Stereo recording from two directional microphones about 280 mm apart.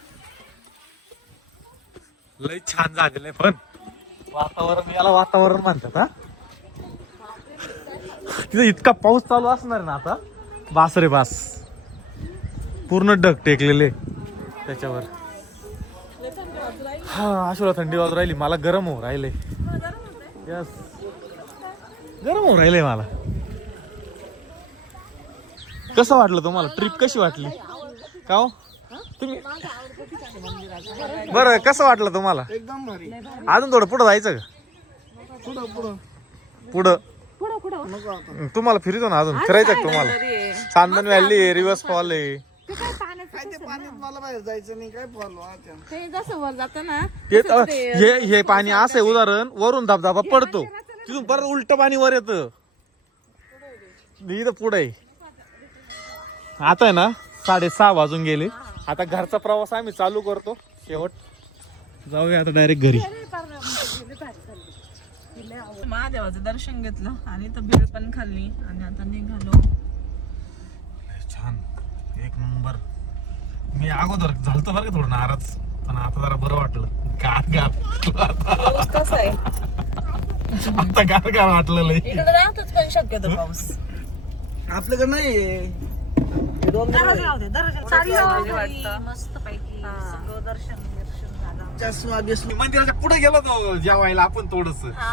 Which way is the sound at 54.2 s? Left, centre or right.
Centre.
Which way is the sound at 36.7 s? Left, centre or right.
Centre.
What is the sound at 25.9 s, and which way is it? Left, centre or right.
Speech, centre.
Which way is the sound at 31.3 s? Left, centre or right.
Centre.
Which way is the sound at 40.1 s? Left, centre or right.
Right.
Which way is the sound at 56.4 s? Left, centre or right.
Right.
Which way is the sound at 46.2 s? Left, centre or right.
Centre.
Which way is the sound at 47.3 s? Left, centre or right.
Centre.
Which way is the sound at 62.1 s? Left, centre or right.
Right.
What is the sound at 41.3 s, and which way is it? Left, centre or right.
Speech, centre.